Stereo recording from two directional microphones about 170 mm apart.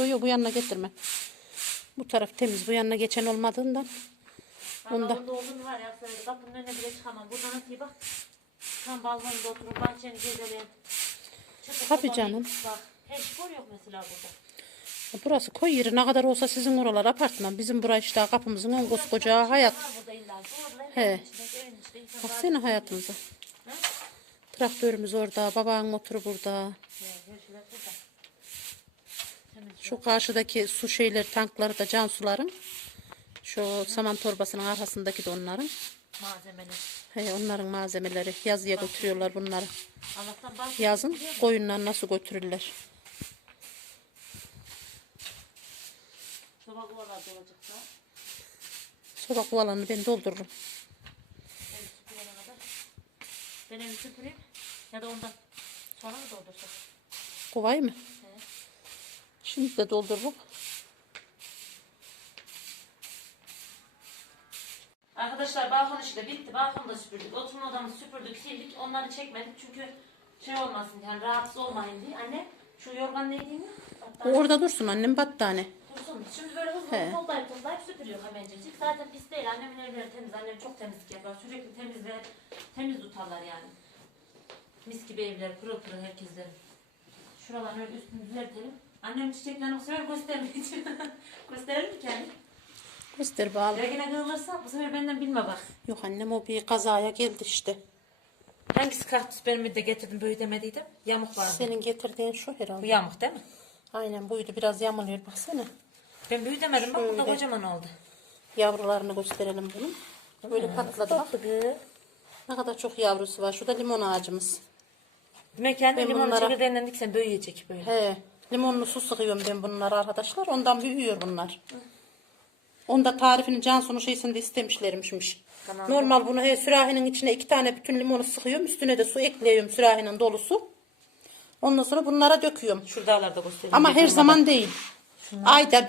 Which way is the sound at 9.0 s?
5° right (ahead or behind).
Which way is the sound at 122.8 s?
5° right (ahead or behind).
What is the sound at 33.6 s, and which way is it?
Speech, 30° right (ahead or behind).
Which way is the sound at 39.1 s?
25° right (ahead or behind).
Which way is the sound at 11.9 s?
10° right (ahead or behind).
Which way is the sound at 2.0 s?
10° right (ahead or behind).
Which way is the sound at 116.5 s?
50° left (ahead or behind).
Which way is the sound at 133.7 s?
10° right (ahead or behind).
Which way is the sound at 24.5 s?
15° right (ahead or behind).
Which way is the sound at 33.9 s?
15° right (ahead or behind).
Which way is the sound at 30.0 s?
15° right (ahead or behind).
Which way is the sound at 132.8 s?
55° left (ahead or behind).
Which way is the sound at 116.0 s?
10° right (ahead or behind).